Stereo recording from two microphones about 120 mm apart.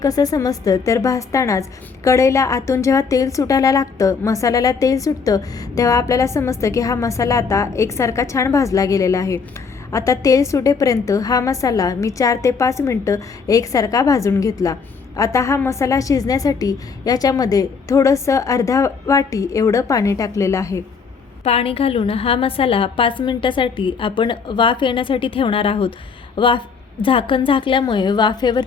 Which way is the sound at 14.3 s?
30° left (ahead or behind).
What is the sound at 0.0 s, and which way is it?
A woman's voice, 30° left (ahead or behind).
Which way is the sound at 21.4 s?
55° left (ahead or behind).